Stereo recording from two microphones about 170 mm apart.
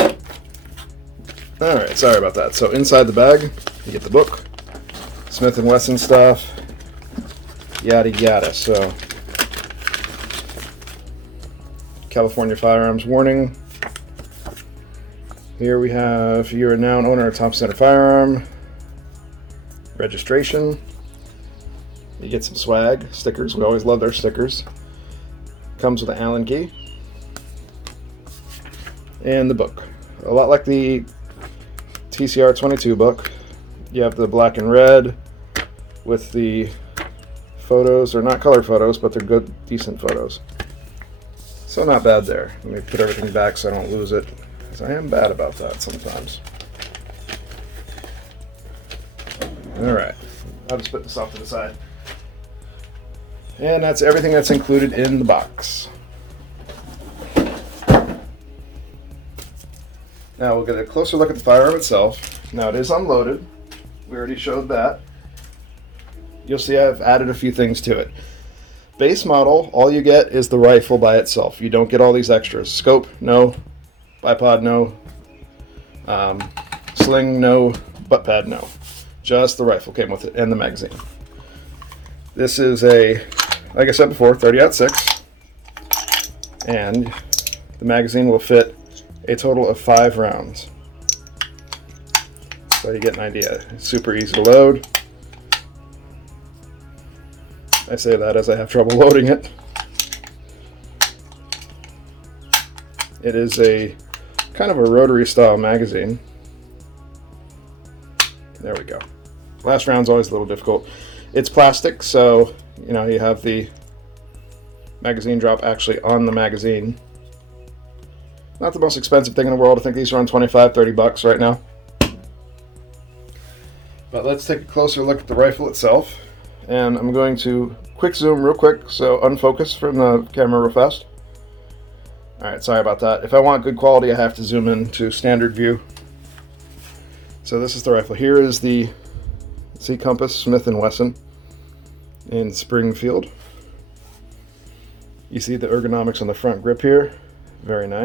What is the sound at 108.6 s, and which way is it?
Speech, 55° right (ahead or behind).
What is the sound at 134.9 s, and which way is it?
Speech, 65° right (ahead or behind).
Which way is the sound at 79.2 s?
60° right (ahead or behind).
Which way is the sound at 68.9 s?
45° right (ahead or behind).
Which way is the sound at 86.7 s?
55° right (ahead or behind).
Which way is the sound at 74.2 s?
70° right (ahead or behind).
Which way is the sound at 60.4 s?
90° right.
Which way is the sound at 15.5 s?
60° right (ahead or behind).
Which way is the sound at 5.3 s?
65° right (ahead or behind).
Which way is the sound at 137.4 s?
60° right (ahead or behind).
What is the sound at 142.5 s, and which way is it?
Speech, 35° right (ahead or behind).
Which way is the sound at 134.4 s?
45° right (ahead or behind).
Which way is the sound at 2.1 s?
70° right (ahead or behind).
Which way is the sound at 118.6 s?
55° right (ahead or behind).